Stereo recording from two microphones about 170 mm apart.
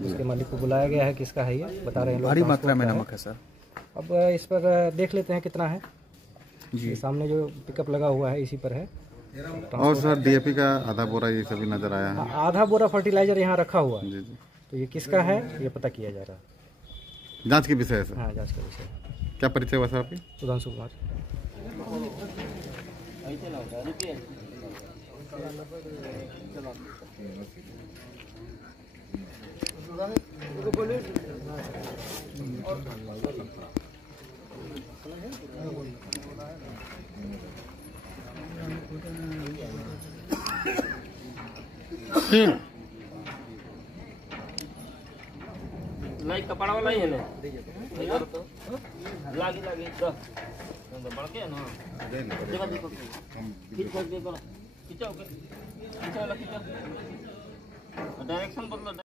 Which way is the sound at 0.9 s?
35° right (ahead or behind).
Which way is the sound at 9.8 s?
30° right (ahead or behind).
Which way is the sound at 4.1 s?
30° right (ahead or behind).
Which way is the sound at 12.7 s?
30° right (ahead or behind).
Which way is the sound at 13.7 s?
10° right (ahead or behind).